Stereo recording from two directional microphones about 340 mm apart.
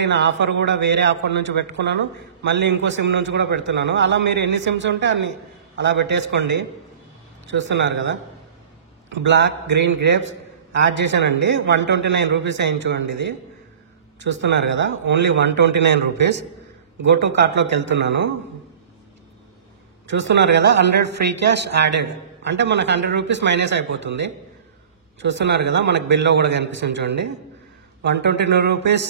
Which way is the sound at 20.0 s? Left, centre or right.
Right.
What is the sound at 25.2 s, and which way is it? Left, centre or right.
A man's voice, right.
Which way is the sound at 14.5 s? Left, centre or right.
Right.